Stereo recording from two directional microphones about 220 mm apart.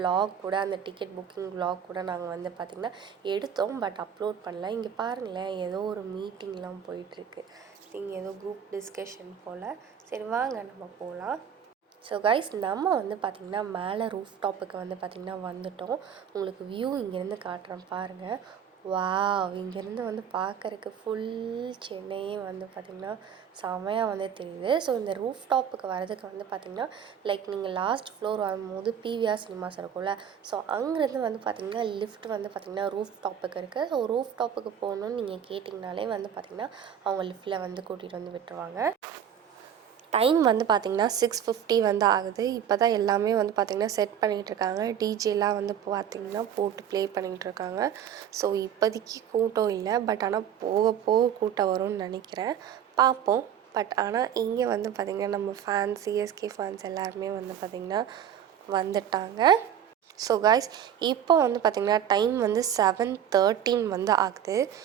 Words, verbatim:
Vlog கூட அந்த ticket booking vlog கூட நாங்கள் வந்து பார்த்திங்கன்னா எடுத்தோம், பட் அப்லோட் பண்ணல. இங்கே பாருங்களேன், ஏதோ ஒரு மீட்டிங்லாம் போயிட்டுருக்கு. இங்கே ஏதோ குரூப் டிஸ்கஷன் போல். சரி வாங்க நம்ம போகலாம். ஸோ கைஸ், நம்ம வந்து பார்த்திங்கன்னா மேலே ரூஃப் டாப்புக்கு வந்து பார்த்திங்கன்னா வந்துட்டோம். உங்களுக்கு வியூ இங்கேருந்து காட்டுறேன் பாருங்கள். வாவ், இங்கேருந்து வந்து பார்க்குறதுக்கு ஃபுல் சென்னையே வந்து பார்த்திங்கன்னா செமையாக வந்து தெரியுது. ஸோ இந்த ரூஃப் டாப்புக்கு வரதுக்கு வந்து பார்த்திங்கன்னா லைக் நீங்கள் லாஸ்ட் ஃப்ளோர் வரும்போது பிவிஆர் சினிமாஸ் இருக்கும்ல, ஸோ அங்கேருந்து வந்து பார்த்திங்கன்னா லிஃப்ட் வந்து பார்த்திங்கன்னா ரூஃப் டாப்புக்கு இருக்குது. ஸோ ரூஃப் டாப்புக்கு போகணுன்னு நீங்கள் கேட்டிங்கனாலே வந்து பார்த்திங்கன்னா அவங்க லிஃப்ட்டில் வந்து கூட்டிகிட்டு வந்து விட்டுருவாங்க. டைம் வந்து பார்த்திங்கன்னா சிக்ஸ் ஃபிஃப்டி வந்து ஆகுது. இப்போ தான் எல்லாமே வந்து பார்த்திங்கன்னா செட் பண்ணிகிட்ருக்காங்க. டிஜேலாம் வந்து பார்த்திங்கன்னா போட்டு ப்ளே பண்ணிகிட்ருக்காங்க. ஸோ இப்போதைக்கு கூட்டம் இல்லை, பட் ஆனால் போக போக கூட்டம் வரும்னு நினைக்கிறேன், பார்ப்போம். பட் ஆனால் இங்கே வந்து பார்த்திங்கன்னா நம்ம ஃபேன்ஸ், சிஎஸ்கே ஃபேன்ஸ் எல்லாருமே வந்து பார்த்திங்கன்னா வந்துட்டாங்க. ஸோ காய்ஸ், இப்போ வந்து பார்த்திங்கன்னா டைம் வந்து செவன் தேர்ட்டின் வந்து ஆகுது.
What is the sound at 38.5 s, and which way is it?
A woman's voice, 10° right (ahead or behind).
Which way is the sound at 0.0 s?
20° right (ahead or behind).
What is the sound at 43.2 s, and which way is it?
A woman's voice, 15° right (ahead or behind).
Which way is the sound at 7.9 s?
10° right (ahead or behind).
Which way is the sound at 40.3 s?
15° right (ahead or behind).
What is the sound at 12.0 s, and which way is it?
Speech, 25° right (ahead or behind).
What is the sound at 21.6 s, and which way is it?
A woman's voice, 20° right (ahead or behind).